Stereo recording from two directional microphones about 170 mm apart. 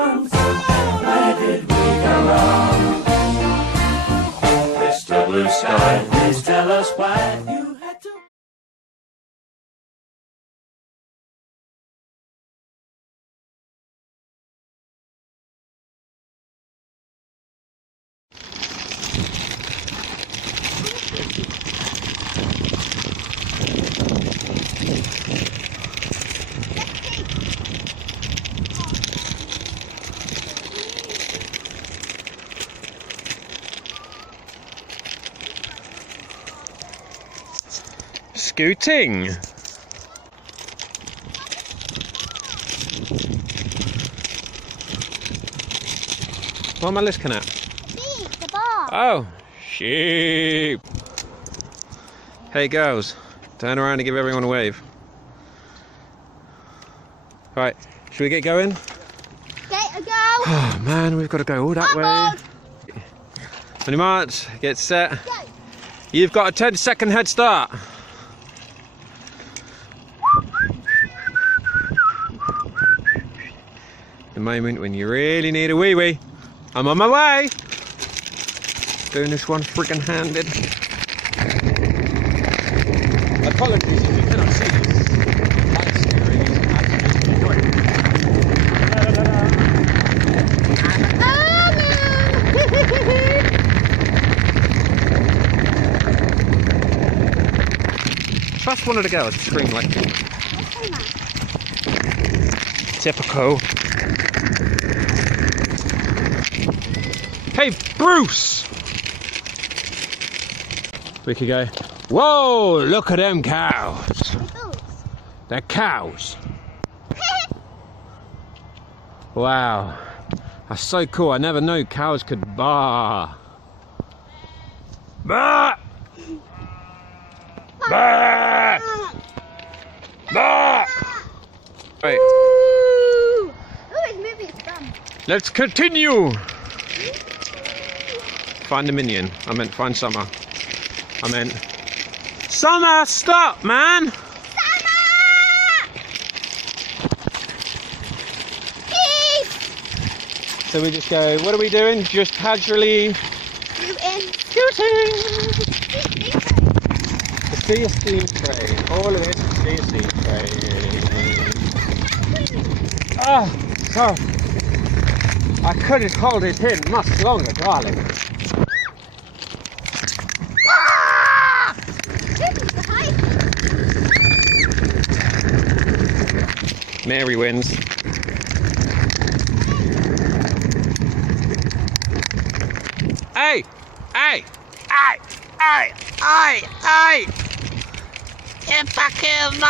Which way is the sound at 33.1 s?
50° right (ahead or behind).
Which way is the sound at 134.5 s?
50° right (ahead or behind).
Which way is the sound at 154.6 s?
5° left (ahead or behind).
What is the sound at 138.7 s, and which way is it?
Speech, 5° left (ahead or behind).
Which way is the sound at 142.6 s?
20° left (ahead or behind).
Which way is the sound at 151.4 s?
10° left (ahead or behind).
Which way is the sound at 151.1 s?
20° left (ahead or behind).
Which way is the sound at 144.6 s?
15° right (ahead or behind).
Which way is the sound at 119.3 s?
10° left (ahead or behind).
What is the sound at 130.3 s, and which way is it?
Groan, 15° left (ahead or behind).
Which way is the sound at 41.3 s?
45° right (ahead or behind).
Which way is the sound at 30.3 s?
45° right (ahead or behind).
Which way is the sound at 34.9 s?
55° right (ahead or behind).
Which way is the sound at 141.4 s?
45° right (ahead or behind).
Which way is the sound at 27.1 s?
45° right (ahead or behind).